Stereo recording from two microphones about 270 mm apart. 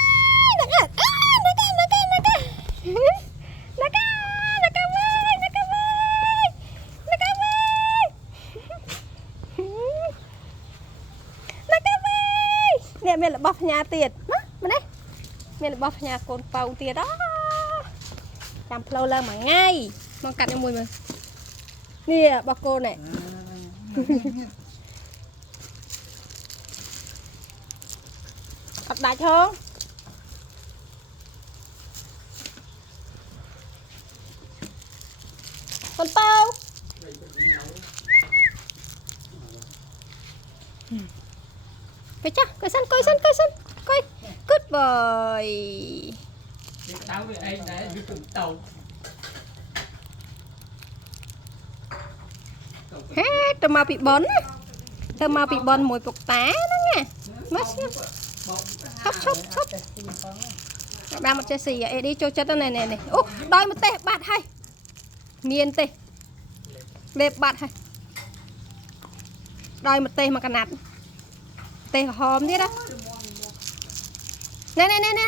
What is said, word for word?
Nakat. Ah, nakat, nakat, nakat. Nakat, nakat bay, nakat bay. Nakat bay. Nakat bay. Nè mẹ là bọc nhà tiền. Mà đây. Mẹ là bọc nhà con bầu tiền đó. Chăm lâu lên mà ngay. Mong cắt em mùi mà. Nè bọc cô này. Đại không? Con bao? Cái chắc, coi sân, coi sân, coi sân, coi, good boy. Tao với anh đã đi cùng tàu. Hết, tao mau bị bón á, tao mau bị bón mùi bột tá đó nghe, mất. Chốc chốc chốc ba một chai xì à đi cho chất này này này ô đói một tê bạt hay miên tê đẹp bạt hay đói một tê mà cả nạt tê hòm thế đó nè nè nè nè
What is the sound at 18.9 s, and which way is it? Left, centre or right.
Speech, left.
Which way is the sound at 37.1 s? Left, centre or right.
Centre.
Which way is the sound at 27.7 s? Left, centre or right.
Centre.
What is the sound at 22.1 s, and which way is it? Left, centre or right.
Speech, left.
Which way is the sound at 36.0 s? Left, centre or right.
Centre.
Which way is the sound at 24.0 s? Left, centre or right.
Centre.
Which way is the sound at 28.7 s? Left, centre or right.
Left.